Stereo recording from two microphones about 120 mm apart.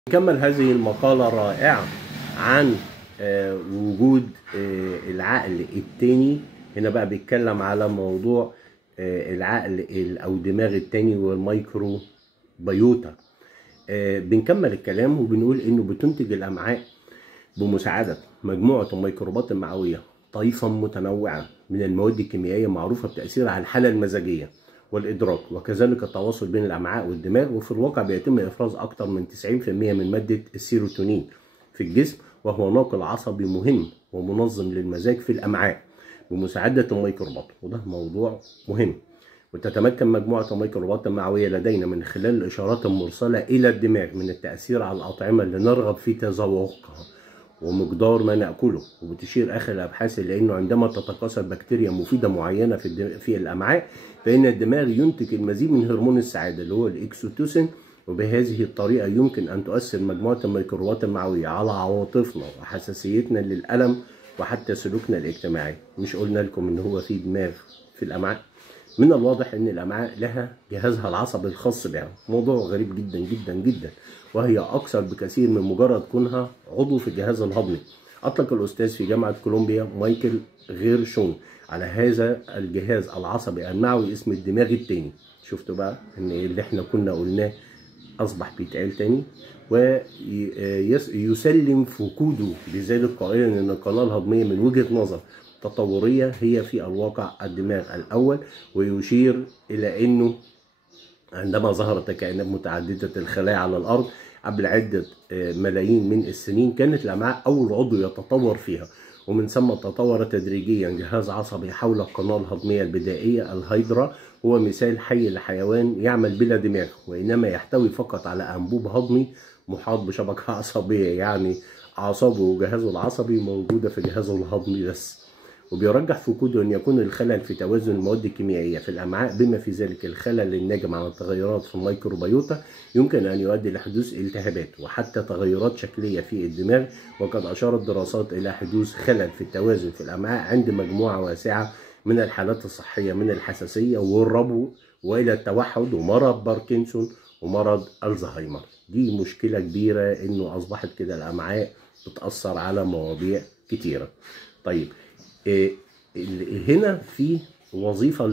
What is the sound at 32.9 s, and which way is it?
Speech, 10° left (ahead or behind).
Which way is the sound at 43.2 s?
30° left (ahead or behind).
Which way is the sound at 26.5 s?
25° left (ahead or behind).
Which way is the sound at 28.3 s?
10° left (ahead or behind).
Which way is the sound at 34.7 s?
30° left (ahead or behind).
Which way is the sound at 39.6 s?
25° left (ahead or behind).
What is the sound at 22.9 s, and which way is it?
Speech, 35° left (ahead or behind).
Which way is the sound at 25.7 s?
10° left (ahead or behind).